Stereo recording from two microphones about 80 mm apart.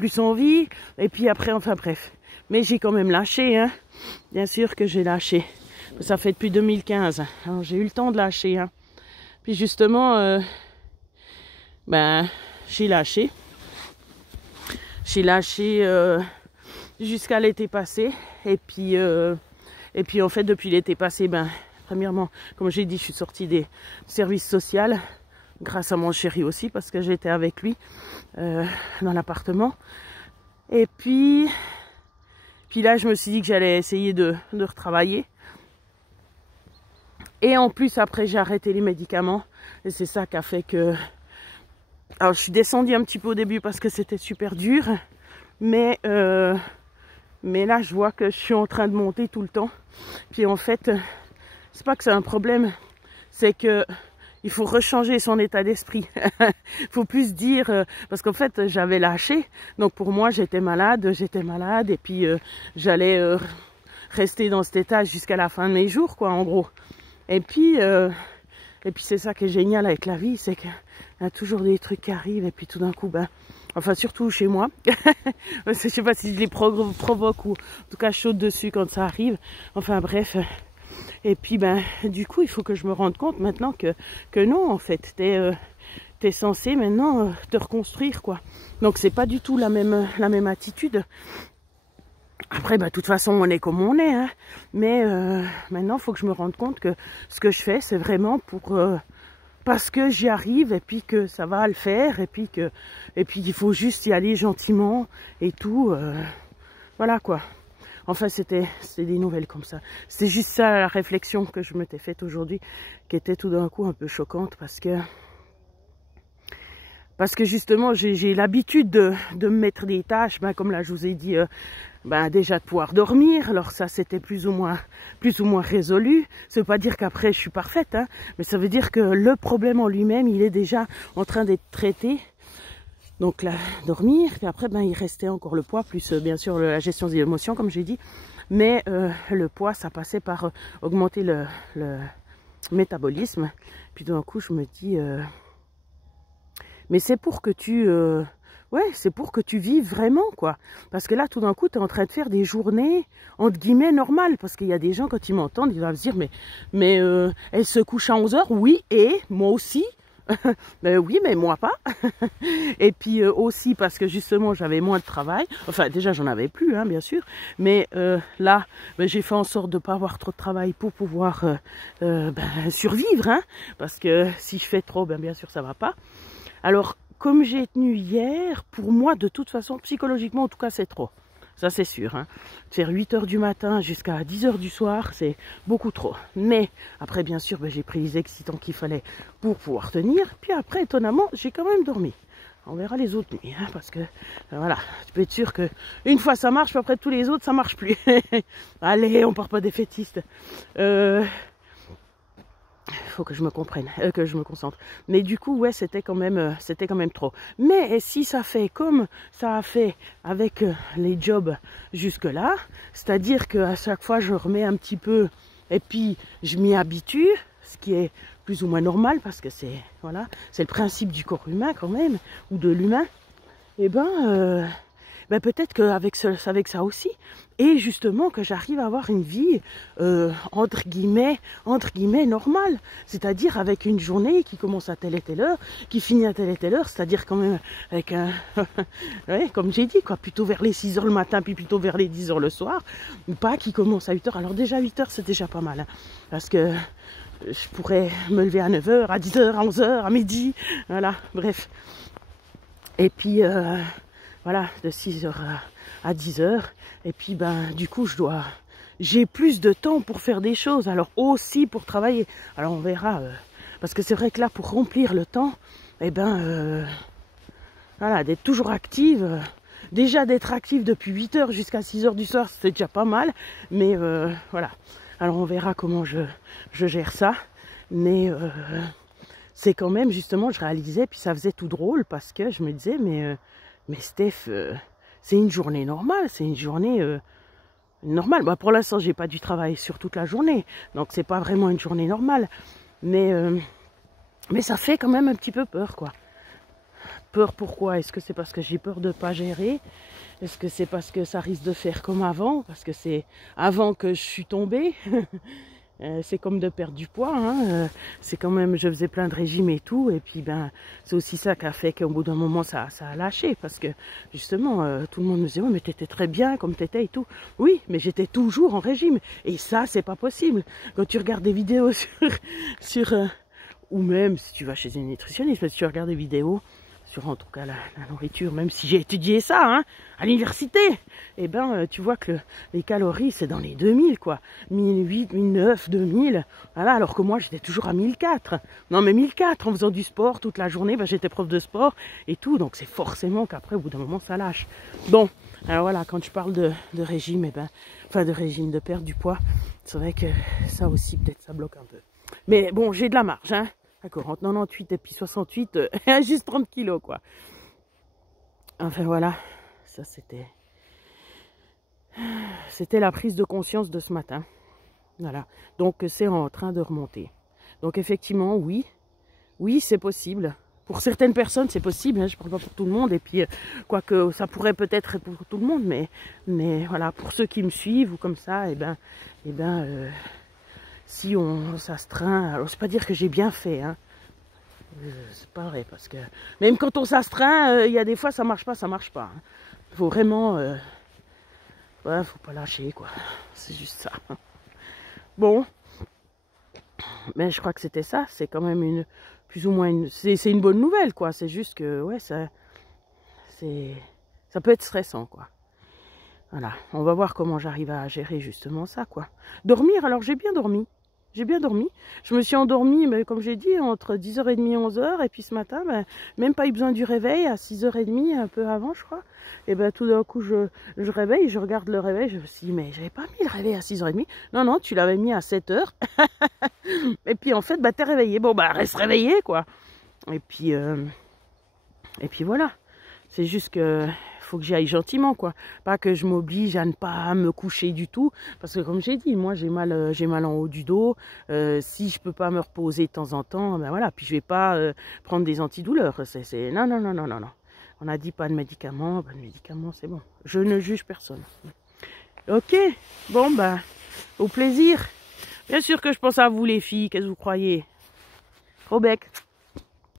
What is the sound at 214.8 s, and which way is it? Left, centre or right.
Speech, right.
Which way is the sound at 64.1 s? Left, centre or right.
Right.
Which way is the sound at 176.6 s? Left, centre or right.
Right.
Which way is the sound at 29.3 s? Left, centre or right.
Right.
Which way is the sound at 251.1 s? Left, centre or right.
Right.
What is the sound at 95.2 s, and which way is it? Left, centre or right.
Speech, right.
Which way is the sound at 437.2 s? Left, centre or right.
Right.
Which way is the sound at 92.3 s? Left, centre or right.
Right.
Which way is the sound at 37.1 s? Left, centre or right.
Right.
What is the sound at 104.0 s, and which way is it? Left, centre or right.
Speech, right.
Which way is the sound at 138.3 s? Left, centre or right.
Right.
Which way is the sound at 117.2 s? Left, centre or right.
Right.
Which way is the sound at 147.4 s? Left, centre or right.
Right.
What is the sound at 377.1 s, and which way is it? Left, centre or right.
Speech, right.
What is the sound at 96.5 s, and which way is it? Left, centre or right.
Speech, right.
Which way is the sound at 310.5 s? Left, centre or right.
Right.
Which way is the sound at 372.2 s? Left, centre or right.
Right.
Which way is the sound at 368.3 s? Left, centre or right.
Right.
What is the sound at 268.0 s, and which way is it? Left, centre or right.
Speech, right.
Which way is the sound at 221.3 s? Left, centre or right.
Right.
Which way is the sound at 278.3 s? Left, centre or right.
Right.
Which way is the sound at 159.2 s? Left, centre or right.
Right.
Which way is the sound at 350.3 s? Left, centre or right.
Right.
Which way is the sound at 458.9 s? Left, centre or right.
Right.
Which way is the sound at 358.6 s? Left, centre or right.
Right.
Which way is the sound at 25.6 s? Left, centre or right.
Right.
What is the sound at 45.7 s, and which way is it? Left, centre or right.
Speech, right.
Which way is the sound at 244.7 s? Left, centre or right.
Right.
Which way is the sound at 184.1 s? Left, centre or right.
Right.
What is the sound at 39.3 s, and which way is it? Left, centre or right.
Speech, right.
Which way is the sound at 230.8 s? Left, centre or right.
Right.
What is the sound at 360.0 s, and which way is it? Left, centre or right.
Speech, centre.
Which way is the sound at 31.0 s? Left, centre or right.
Right.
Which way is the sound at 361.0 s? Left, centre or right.
Right.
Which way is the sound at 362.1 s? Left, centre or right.
Right.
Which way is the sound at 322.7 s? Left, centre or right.
Right.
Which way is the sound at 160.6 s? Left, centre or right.
Right.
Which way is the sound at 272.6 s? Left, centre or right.
Right.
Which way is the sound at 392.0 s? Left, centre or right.
Right.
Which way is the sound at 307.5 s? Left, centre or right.
Right.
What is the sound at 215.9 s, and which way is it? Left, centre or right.
Speech, right.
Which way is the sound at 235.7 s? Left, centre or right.
Right.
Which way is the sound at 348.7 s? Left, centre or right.
Centre.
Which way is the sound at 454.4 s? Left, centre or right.
Right.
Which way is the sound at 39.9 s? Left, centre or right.
Right.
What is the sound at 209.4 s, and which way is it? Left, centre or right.
Speech, centre.